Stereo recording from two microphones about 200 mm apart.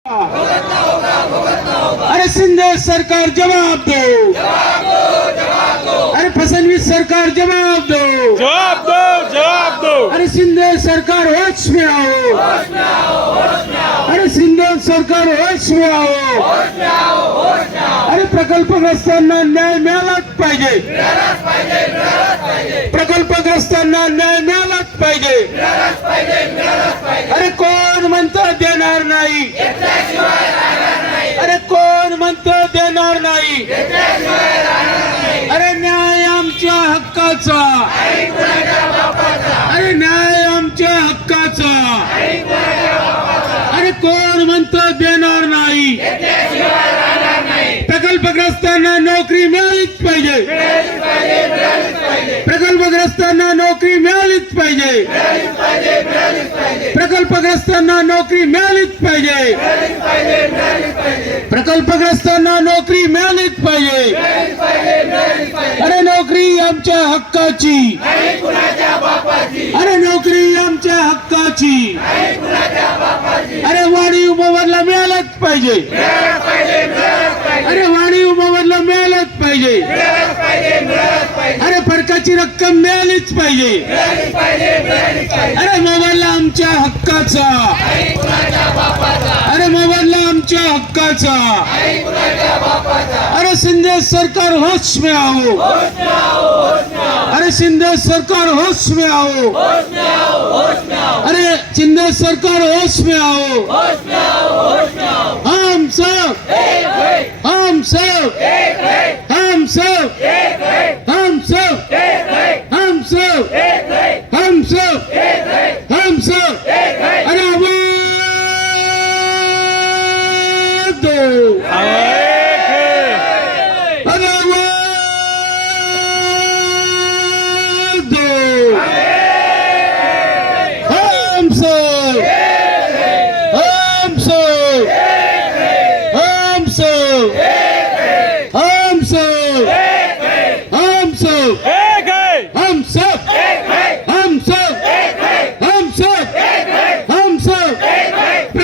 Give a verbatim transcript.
अरे शिंदे सरकार जवाब दो, जवाब दो, जवाब दो। अरे फडणवीस सरकार जवाब दो, जवाब दो, जवाब दो। अरे शिंदे सरकार होश में आओ, होश में आओ, होश में आओ। अरे शिंदे सरकार होश में आओ, होश में आओ, होश में आओ। अरे प्रकल्पग्रस्तांना न्याय मिळालाच पाहिजे, मिळालाच पाहिजे, मिळालाच पाहिजे। प्रकल्पग्रस्तांना न्याय मिळालाच पाहिजे, मिळालाच पाहिजे, मिळालाच पाहिजे। अरे कोण म्हणतं देणार नाही, घेतल्याशिवाय राहणार नाही। अरे कोण म्हणतं देणार नाही, घेतल्याशिवाय राहणार नाही। अरे न्याय आमच्या हक्काचा, आई कुणाच्या बापाचा। अरे न्याय आमच्या हक्काचा, आई कुणाच्या बापाचा। अरे कोण म्हणतं देणार नाही, घेतल्याशिवाय राहणार नाही। प्रकल्पग्रस्तांना नोकरी मिळालीच पाहिजे, मिळालीच पाहिजे, मिळालीच पाहिजे। प्रकल्पग्रस्तांना नोकरी मिळालीच पाहिजे, मिळालीच पाहिजे, मिळालीच पाहिजे। प्रकल्पग्रस्तांना नोकरी मिळालीच पाहिजे, मिळालीच पाहिजे, मिळालीच पाहिजे। प्रकल्पग्रस्तांना नोकरी मिळालीच पाहिजे, मिळालीच पाहिजे, मिळालीच पाहिजे। अरे नोकरी आमच्या हक्काची, नाही कुणाच्या बापाची। अरे नोकरी आमच्या हक्काची, नाही कुणाच्या बापाची। अरे वाढीव मोबदला मिळालाच पाहिजे, मिळालाच पाहिजे, मिळालाच पाहिजे। अरे वाढीव मोबदला मिळालाच पाहिजे, मिळालाच पाहिजे, मिळालाच पाहिजे। अरे फरकाची रक्कम मिळालीच पाहिजे, मिळालीच पाहिजे, मिळालीच पाहिजे। अरे मोबदला आमच्या हक्काचा, नाही कुणाच्या बापाचा। अरे मोबदला आमच्या हक्काचा, नाही कुणाच्या बापाचा। अरे शिंदे सरकार होश में आओ, होश में आओ, होश में आओ। अरे शिंदे सरकार होश में आओ, होश में आओ, होश में आओ। अरे शिंदे सरकार होश में आओ, होश में आओ, होश में आओ। हम सब एक हैं, हम सब एक हैं, हम सब एक हैं, हम सब एक हैं, हम सब एक हैं, हम सब एक हैं, हम सब एक हैं। अरे आवाज दो, एक है। अरे आवाज दो, हम सब एक हैं, हम सब एक हैं, हम सब एक हैं, हम सब एक हैं, हम सब एक हैं, हम सब एक हैं, हम सब एक हैं, हम सब एक हैं, हम सब एक हैं।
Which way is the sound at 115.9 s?
60° left (ahead or behind).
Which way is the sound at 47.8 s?
70° left (ahead or behind).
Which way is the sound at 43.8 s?
60° left (ahead or behind).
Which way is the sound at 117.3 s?
55° left (ahead or behind).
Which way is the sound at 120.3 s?
55° left (ahead or behind).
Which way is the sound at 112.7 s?
60° left (ahead or behind).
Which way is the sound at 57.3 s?
60° left (ahead or behind).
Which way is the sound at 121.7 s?
5° right (ahead or behind).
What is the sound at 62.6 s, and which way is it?
A man's voice, centre (ahead or behind).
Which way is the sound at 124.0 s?
60° left (ahead or behind).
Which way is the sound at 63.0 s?
15° right (ahead or behind).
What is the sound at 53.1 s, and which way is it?
A man's voice, 60° left (ahead or behind).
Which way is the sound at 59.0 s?
60° left (ahead or behind).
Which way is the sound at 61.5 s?
50° left (ahead or behind).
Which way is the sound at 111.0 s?
55° left (ahead or behind).